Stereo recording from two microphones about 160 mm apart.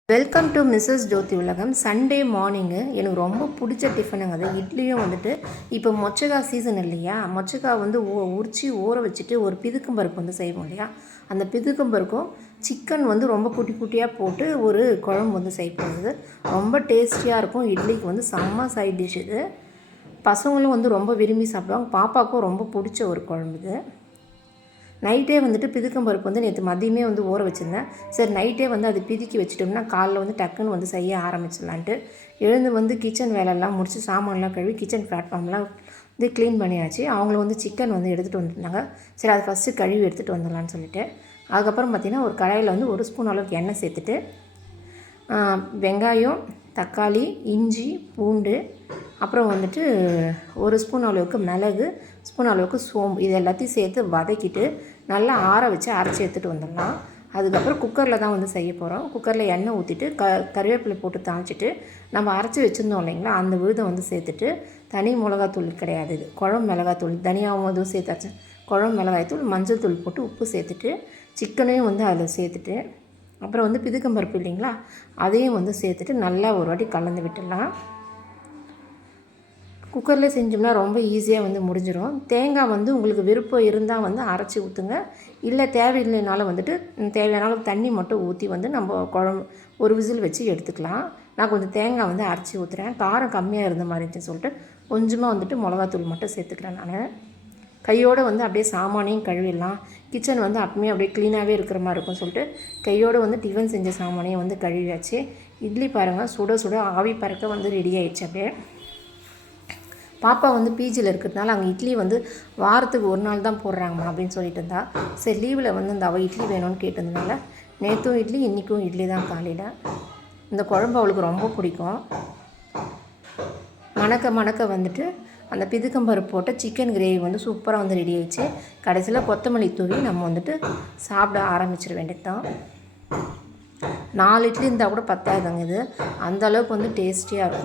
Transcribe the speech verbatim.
Welcome to Mrs ஜோதி உலகம். Sunday morning எனக்கு ரொம்ப பிடிச்ச டிஃபனுங்க அது. இட்லியும் வந்துட்டு இப்போ மொச்சக்காய் சீசன் இல்லையா, மொச்சக்காய் வந்து ஓ உரிச்சி ஊற வச்சுட்டு ஒரு பிதுக்கம்பருப்பு வந்து செய்வோம் இல்லையா, அந்த பிதுக்கம்பருக்கும் சிக்கன் வந்து ரொம்ப குட்டி குட்டியாக போட்டு ஒரு குழம்பு வந்து செய்யப்படுது. ரொம்ப டேஸ்டியாக இருக்கும். இட்லிக்கு வந்து செம்ம சைட் டிஷ் இது. பசங்களும் வந்து ரொம்ப விரும்பி சாப்பிடுவாங்க. பாப்பாவுக்கும் ரொம்ப பிடிச்ச ஒரு குழம்பு இது. நைட்டே வந்துட்டு பிதுக்கம்பருப்பு வந்து நேற்று மதியமே வந்து ஊற வச்சுருந்தேன். சரி நைட்டே வந்து அது பிதுக்கி வச்சுட்டோம்னா காலைல வந்து டக்குன்னு வந்து செய்ய ஆரம்பிச்சிடலான்ட்டு எழுந்து வந்து கிச்சன் வேலையெல்லாம் முடிச்சு சாமான்லாம் கழுவி கிச்சன் பிளாட்ஃபார்ம்லாம் வந்து க்ளீன் பண்ணியாச்சு. அவங்கள வந்து சிக்கன் வந்து எடுத்துகிட்டு வந்துருந்தாங்க. சரி அது ஃபஸ்ட்டு கழுவி எடுத்துகிட்டு வந்துடலான்னு சொல்லிட்டு அதுக்கப்புறம் பார்த்திங்கன்னா ஒரு கடாயில் வந்து ஒரு ஸ்பூன் அளவுக்கு எண்ணெய் சேர்த்துட்டு வெங்காயம், தக்காளி, இஞ்சி, பூண்டு, அப்புறம் வந்துட்டு ஒரு ஸ்பூன் அளவுக்கு மிளகு, ஸ்பூன் அளவுக்கு சோம்பு இது எல்லாத்தையும் சேர்த்து வதக்கிட்டு நல்லா ஆற வச்சு அரைச்சி எடுத்துகிட்டு வந்துடலாம். அதுக்கப்புறம் குக்கரில் தான் வந்து செய்ய போகிறோம். குக்கரில் எண்ணெய் ஊற்றிட்டு க கருவேப்பிலை போட்டு தாளிச்சிட்டு நம்ம அரைச்சி வச்சுருந்தோம் இல்லைங்களா, அந்த விழுதை வந்து சேர்த்துட்டு தனி மிளகாத்தூள் கிடையாது, இது குழம்பு மிளகாத்தூள், தனியாகவும் அதுவும் சேர்த்தாச்சு, குழம்பு மிளகாய்த்தூள், மஞ்சள் தூள் போட்டு உப்பு சேர்த்துட்டு சிக்கனையும் வந்து அதில் சேர்த்துட்டு அப்புறம் வந்து பிதுக்கம்பருப்பு இல்லைங்களா அதையும் வந்து சேர்த்துட்டு நல்லா ஒரு வாட்டி கலந்து விட்டுடலாம். குக்கரில் செஞ்சோம்னா ரொம்ப ஈஸியாக வந்து முடிஞ்சிடும். தேங்காய் வந்து உங்களுக்கு விருப்பம் இருந்தால் வந்து அரைச்சி ஊற்றுங்க, இல்லை தேவையில்லைனாலும் வந்துட்டு தேவையானாலும் தண்ணி மட்டும் ஊற்றி வந்து நம்ம குழம்பு ஒரு விசில் வச்சு எடுத்துக்கலாம். நான் கொஞ்சம் தேங்காய் வந்து அரைச்சி ஊற்றுறேன். காரம் கம்மியாக இருந்த மாதிரின்னு சொல்லிட்டு கொஞ்சமாக வந்துட்டு மிளகாத்தூள் மட்டும் சேர்த்துக்கிறேன். நான் கையோடு வந்து அப்படியே சாமானையும் கழுவிடலாம். கிச்சன் வந்து அப்பவுமே அப்படியே க்ளீனாகவே இருக்கிற மாதிரி இருக்கும்னு சொல்லிட்டு கையோடு வந்து டிஃபன் செஞ்ச சாமானையும் வந்து கழுவியாச்சு. இட்லி பாருங்கள் சுட சுட ஆவி பறக்க வந்து ரெடி ஆகிடுச்சு. அப்படியே பாப்பா வந்து பிஜியில் இருக்கிறதுனால அங்கே இட்லி வந்து வாரத்துக்கு ஒரு நாள் தான் போடுறாங்கம்மா அப்படின்னு சொல்லிட்டு இருந்தா. சரி லீவில் வந்து இந்த அவள் இட்லி வேணும்னு கேட்டதுனால நேற்றும் இட்லி இன்றைக்கும் இட்லி தான் காலையில். இந்த குழம்பு அவளுக்கு ரொம்ப பிடிக்கும். மணக்க மணக்க வந்துட்டு அந்த பிதுக்கம்பருப்பு போட்ட சிக்கன் கிரேவி வந்து சூப்பராக வந்து ரெடி ஆகிடுச்சு. கடைசியில் கொத்தமல்லி தூவி நம்ம வந்துட்டு சாப்பிட ஆரம்பிச்சிட வேண்டியது தான். நாலு இட்லி இருந்தால் கூட பத்தாதுங்க இது, அந்தளவுக்கு வந்து டேஸ்டியாக இருக்கும்.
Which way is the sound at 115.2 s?
20° left (ahead or behind).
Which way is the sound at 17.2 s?
20° left (ahead or behind).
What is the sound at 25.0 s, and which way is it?
A woman's voice, 20° left (ahead or behind).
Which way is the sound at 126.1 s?
10° left (ahead or behind).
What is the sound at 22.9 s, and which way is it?
A woman's voice, 20° left (ahead or behind).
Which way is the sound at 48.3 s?
20° left (ahead or behind).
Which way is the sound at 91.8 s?
15° left (ahead or behind).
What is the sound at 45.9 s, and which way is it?
A woman's voice, 15° left (ahead or behind).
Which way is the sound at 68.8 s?
20° left (ahead or behind).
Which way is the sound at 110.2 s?
15° left (ahead or behind).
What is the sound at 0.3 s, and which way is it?
A woman's voice, 20° left (ahead or behind).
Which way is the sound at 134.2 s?
20° left (ahead or behind).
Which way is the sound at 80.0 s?
25° left (ahead or behind).